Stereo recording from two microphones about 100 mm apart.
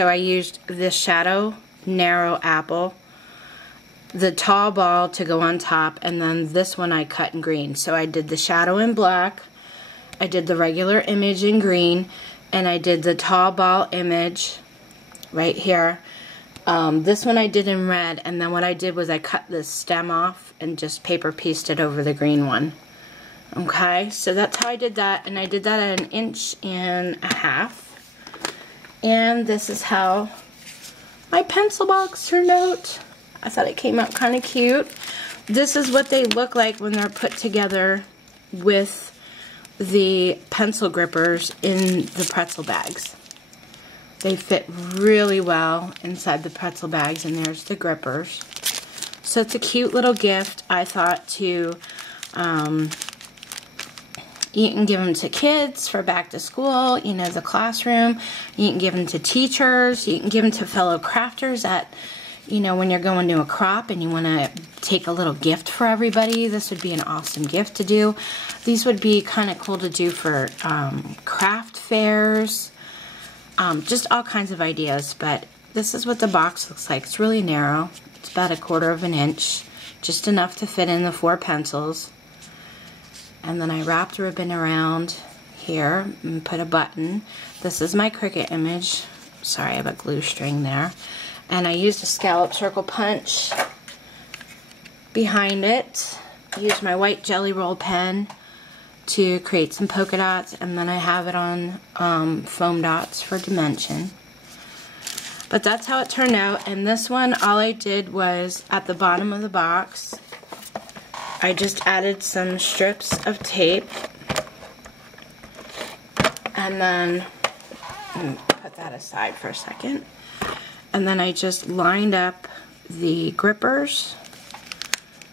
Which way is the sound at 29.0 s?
40° left (ahead or behind).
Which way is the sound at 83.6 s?
35° left (ahead or behind).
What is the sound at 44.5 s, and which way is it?
Speech, 35° left (ahead or behind).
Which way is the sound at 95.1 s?
35° left (ahead or behind).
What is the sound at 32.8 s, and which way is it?
Speech, 35° left (ahead or behind).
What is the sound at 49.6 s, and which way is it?
Speech, 35° left (ahead or behind).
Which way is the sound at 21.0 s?
35° left (ahead or behind).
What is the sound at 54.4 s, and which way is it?
Speech, 30° left (ahead or behind).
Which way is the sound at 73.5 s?
35° left (ahead or behind).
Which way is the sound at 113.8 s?
Centre (ahead or behind).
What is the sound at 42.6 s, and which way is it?
Speech, 40° left (ahead or behind).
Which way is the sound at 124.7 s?
Centre (ahead or behind).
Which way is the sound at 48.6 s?
5° right (ahead or behind).